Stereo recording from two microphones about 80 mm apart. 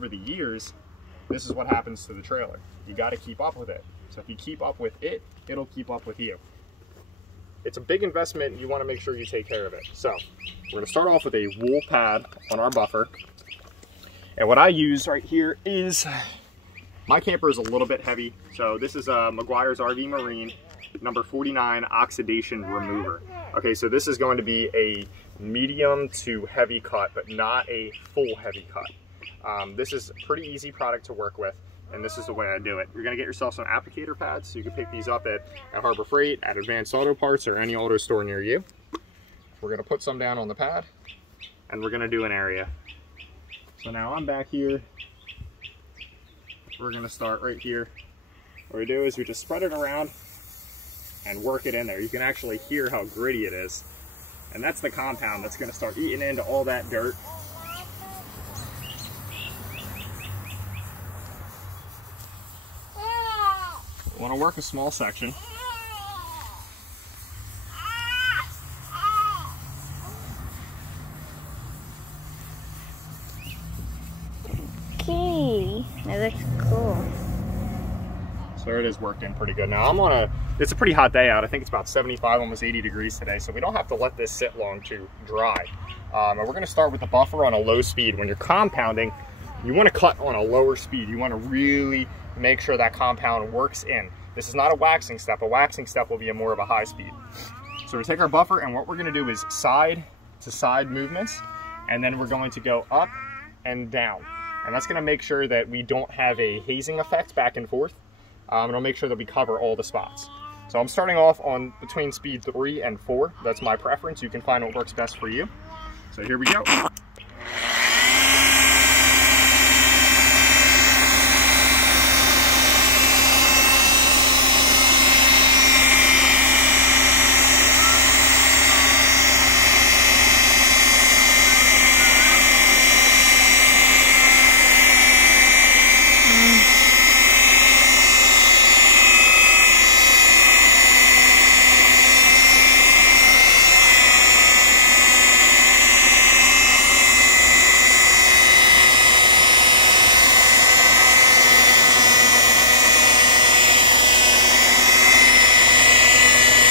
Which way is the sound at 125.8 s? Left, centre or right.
Right.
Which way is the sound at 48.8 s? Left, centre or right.
Right.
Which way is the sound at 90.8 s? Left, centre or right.
Right.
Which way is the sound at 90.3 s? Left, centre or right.
Right.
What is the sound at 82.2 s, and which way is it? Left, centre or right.
Speech, right.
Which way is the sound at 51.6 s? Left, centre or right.
Right.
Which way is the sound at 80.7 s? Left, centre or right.
Centre.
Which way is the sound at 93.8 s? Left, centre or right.
Right.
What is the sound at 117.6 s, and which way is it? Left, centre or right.
Drill, right.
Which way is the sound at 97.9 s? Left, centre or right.
Right.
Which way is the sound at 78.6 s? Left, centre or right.
Right.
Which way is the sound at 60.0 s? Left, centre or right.
Right.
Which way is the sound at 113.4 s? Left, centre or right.
Right.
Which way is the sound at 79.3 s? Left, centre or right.
Right.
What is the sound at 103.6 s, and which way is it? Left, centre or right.
Speech, right.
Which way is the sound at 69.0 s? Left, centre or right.
Right.